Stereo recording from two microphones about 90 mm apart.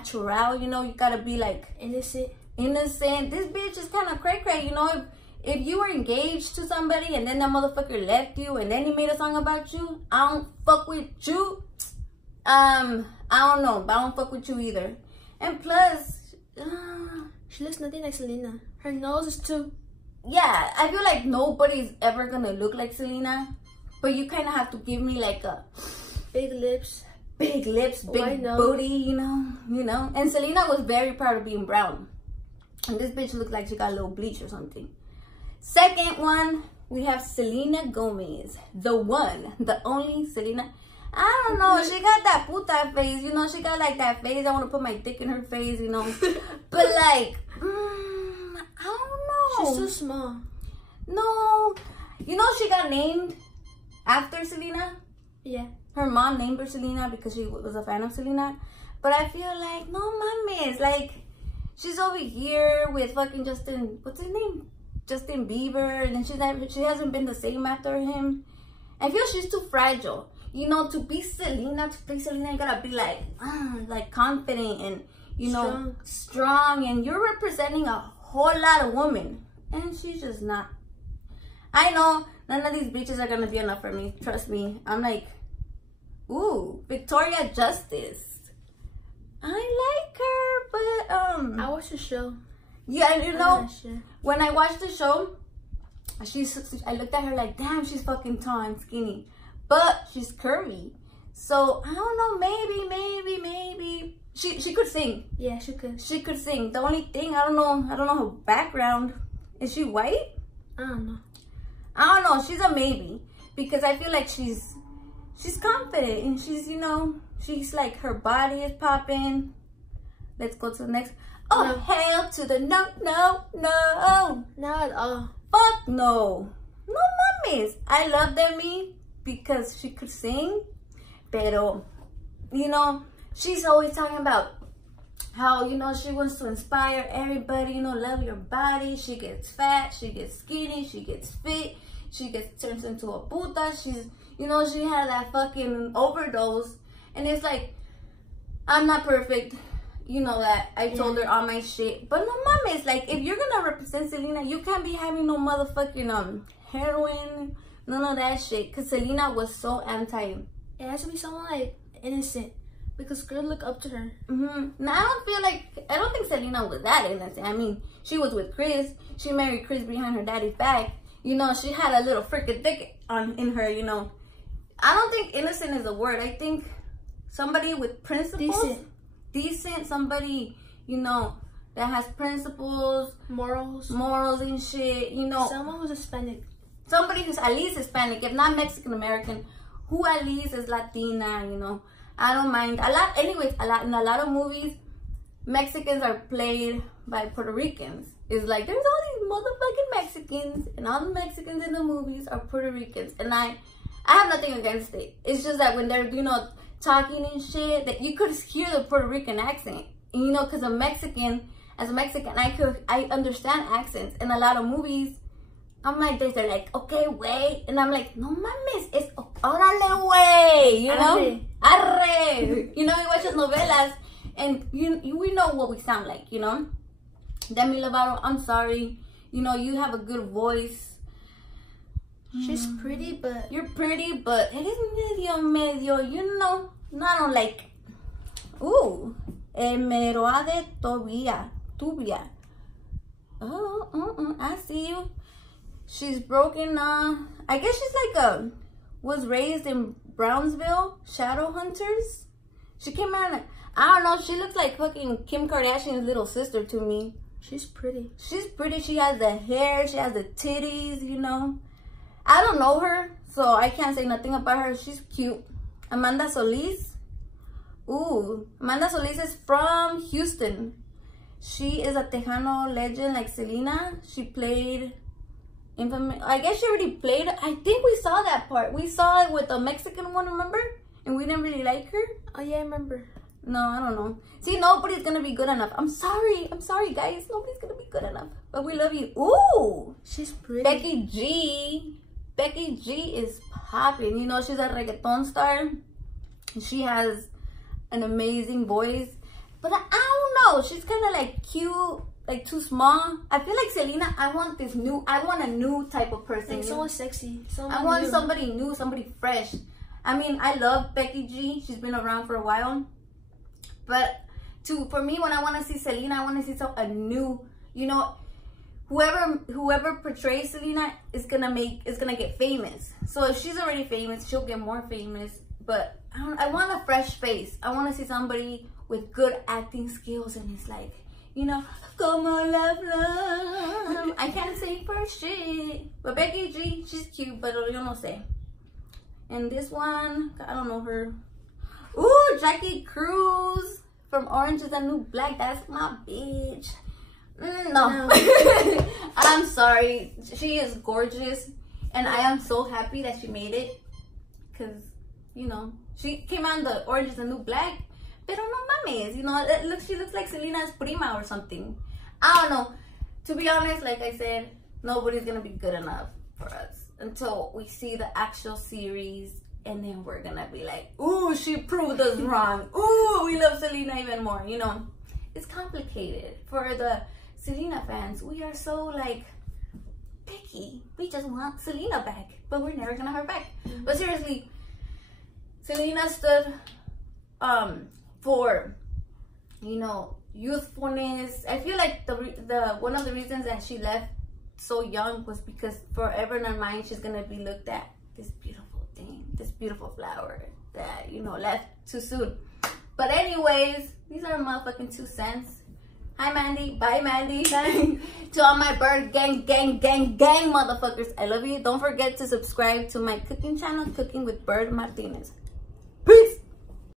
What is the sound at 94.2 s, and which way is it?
A woman's voice, 35° left (ahead or behind).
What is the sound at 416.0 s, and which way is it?
Hiccup, 40° left (ahead or behind).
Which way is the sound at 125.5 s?
35° left (ahead or behind).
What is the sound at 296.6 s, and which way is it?
A woman's voice, 40° left (ahead or behind).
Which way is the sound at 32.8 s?
45° left (ahead or behind).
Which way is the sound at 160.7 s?
15° right (ahead or behind).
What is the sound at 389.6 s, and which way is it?
A woman's voice, 40° left (ahead or behind).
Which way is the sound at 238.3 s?
60° left (ahead or behind).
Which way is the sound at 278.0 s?
60° left (ahead or behind).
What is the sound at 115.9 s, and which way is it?
A woman's voice, 30° left (ahead or behind).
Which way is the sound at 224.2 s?
55° left (ahead or behind).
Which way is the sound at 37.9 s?
65° left (ahead or behind).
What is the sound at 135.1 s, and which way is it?
A woman's voice, 40° left (ahead or behind).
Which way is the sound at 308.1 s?
35° left (ahead or behind).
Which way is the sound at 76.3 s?
40° left (ahead or behind).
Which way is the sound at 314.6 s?
35° left (ahead or behind).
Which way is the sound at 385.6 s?
40° left (ahead or behind).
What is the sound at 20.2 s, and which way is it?
Speech, 45° left (ahead or behind).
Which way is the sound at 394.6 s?
35° left (ahead or behind).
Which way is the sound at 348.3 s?
50° left (ahead or behind).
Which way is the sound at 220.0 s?
50° left (ahead or behind).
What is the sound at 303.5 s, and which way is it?
A woman's voice, 40° left (ahead or behind).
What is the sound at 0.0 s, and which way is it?
Speech, 45° left (ahead or behind).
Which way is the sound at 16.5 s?
40° left (ahead or behind).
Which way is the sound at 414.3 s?
40° left (ahead or behind).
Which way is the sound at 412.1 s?
35° left (ahead or behind).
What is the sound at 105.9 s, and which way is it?
A woman's voice, 40° left (ahead or behind).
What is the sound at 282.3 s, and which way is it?
A woman's voice, centre (ahead or behind).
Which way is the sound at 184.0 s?
40° left (ahead or behind).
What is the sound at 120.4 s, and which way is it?
A woman's voice, 30° left (ahead or behind).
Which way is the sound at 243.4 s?
70° left (ahead or behind).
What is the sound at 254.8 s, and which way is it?
A woman's voice, 70° left (ahead or behind).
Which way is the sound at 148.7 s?
45° left (ahead or behind).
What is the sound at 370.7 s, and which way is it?
A woman's voice, 40° left (ahead or behind).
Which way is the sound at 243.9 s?
50° left (ahead or behind).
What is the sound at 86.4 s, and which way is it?
Speech, 40° left (ahead or behind).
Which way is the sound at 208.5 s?
40° left (ahead or behind).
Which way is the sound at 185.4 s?
15° right (ahead or behind).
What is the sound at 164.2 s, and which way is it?
A woman's voice, 35° left (ahead or behind).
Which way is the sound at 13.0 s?
60° left (ahead or behind).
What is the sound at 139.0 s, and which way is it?
A woman's voice, 45° left (ahead or behind).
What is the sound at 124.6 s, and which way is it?
A woman's voice, 5° right (ahead or behind).